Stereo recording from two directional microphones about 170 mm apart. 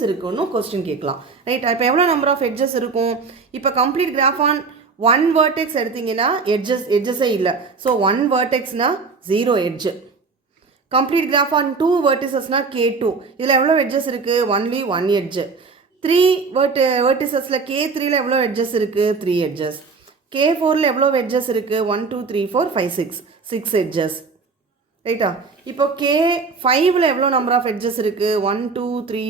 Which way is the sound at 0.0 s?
25° right (ahead or behind).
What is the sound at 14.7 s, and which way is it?
A woman's voice, 30° right (ahead or behind).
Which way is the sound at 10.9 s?
30° right (ahead or behind).